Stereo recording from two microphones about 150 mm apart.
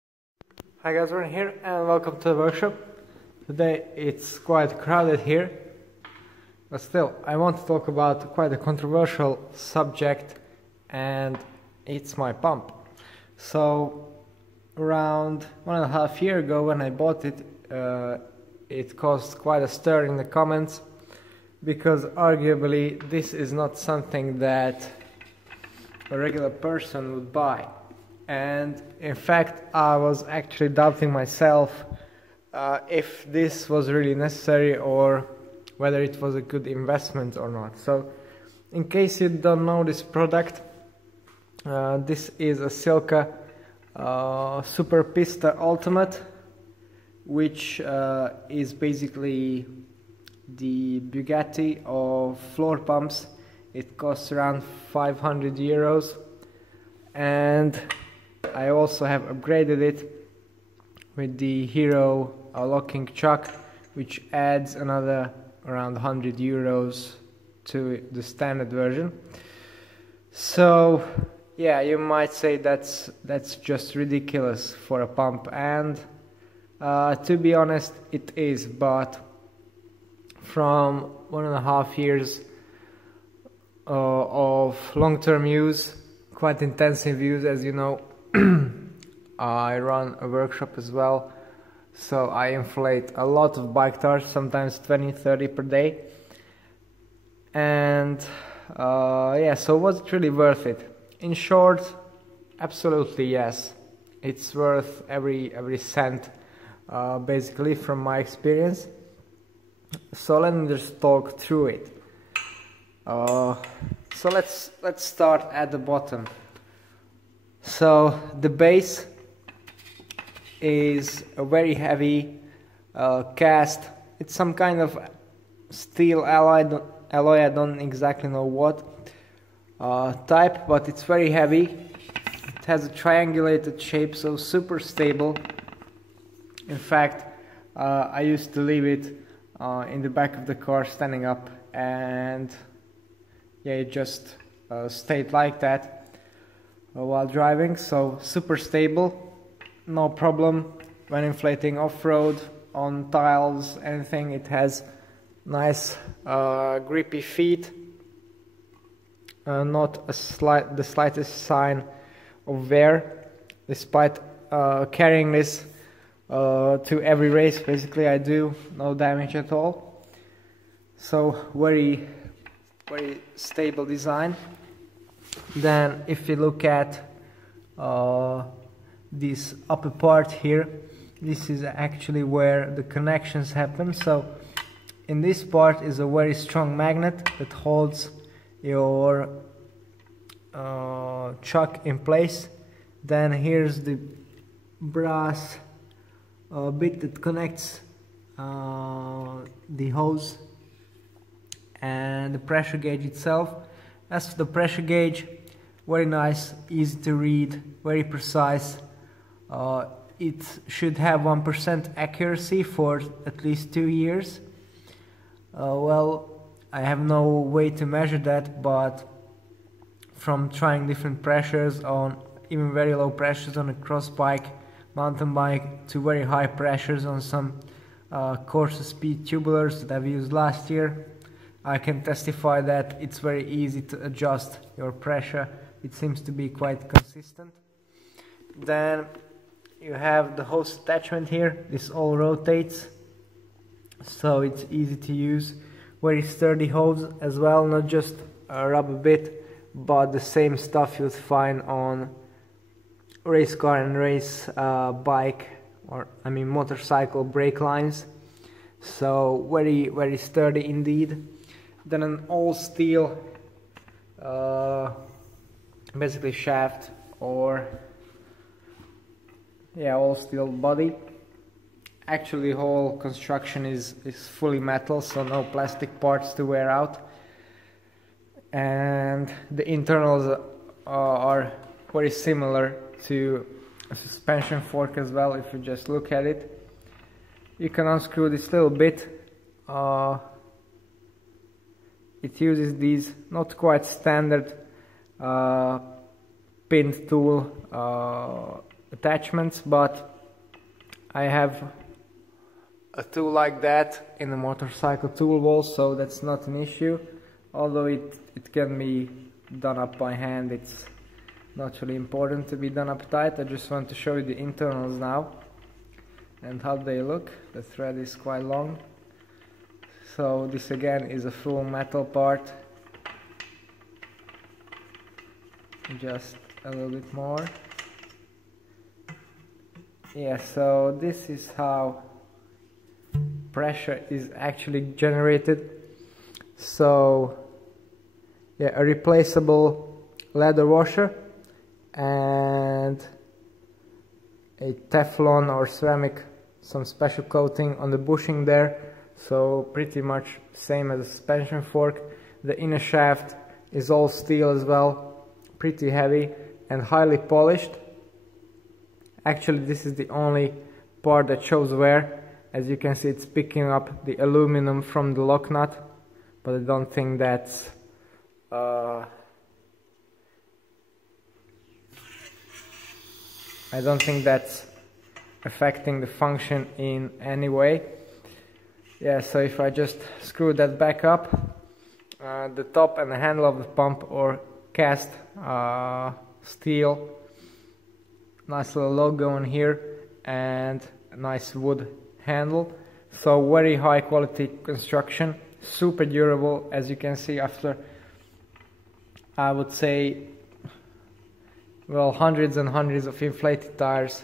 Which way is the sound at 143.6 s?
5° right (ahead or behind).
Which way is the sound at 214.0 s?
Centre (ahead or behind).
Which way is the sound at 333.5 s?
10° left (ahead or behind).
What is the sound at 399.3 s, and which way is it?
A man's voice, 10° left (ahead or behind).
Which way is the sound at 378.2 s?
10° left (ahead or behind).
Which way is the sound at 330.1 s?
10° left (ahead or behind).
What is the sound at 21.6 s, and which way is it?
A man's voice, 20° right (ahead or behind).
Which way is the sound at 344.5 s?
25° left (ahead or behind).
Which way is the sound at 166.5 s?
10° left (ahead or behind).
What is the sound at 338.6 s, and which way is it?
A man's voice, 20° left (ahead or behind).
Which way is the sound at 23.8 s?
Centre (ahead or behind).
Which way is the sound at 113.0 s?
25° right (ahead or behind).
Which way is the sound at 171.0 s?
20° right (ahead or behind).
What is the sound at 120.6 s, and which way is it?
A man's voice, centre (ahead or behind).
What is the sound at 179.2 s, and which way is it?
Speech, 5° right (ahead or behind).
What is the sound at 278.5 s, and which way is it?
Speech, 10° right (ahead or behind).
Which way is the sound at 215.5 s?
Centre (ahead or behind).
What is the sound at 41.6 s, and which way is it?
Speech, 5° left (ahead or behind).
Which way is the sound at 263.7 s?
5° right (ahead or behind).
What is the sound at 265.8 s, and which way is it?
A man's voice, 5° right (ahead or behind).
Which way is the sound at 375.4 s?
10° left (ahead or behind).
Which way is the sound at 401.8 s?
10° left (ahead or behind).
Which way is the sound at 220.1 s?
Centre (ahead or behind).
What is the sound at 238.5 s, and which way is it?
A man's voice, centre (ahead or behind).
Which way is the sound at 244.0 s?
10° left (ahead or behind).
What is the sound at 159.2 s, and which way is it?
Speech, 5° left (ahead or behind).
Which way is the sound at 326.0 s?
5° left (ahead or behind).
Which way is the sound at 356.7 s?
20° left (ahead or behind).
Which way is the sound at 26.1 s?
5° left (ahead or behind).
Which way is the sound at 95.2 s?
5° right (ahead or behind).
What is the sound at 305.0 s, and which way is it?
Speech, 40° left (ahead or behind).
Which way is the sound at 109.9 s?
20° right (ahead or behind).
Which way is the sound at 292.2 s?
10° left (ahead or behind).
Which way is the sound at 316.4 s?
10° left (ahead or behind).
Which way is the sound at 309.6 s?
10° left (ahead or behind).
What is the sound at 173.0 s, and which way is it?
Speech, centre (ahead or behind).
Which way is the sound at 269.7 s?
15° left (ahead or behind).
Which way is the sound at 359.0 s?
15° left (ahead or behind).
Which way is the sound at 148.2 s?
Centre (ahead or behind).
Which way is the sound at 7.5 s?
5° right (ahead or behind).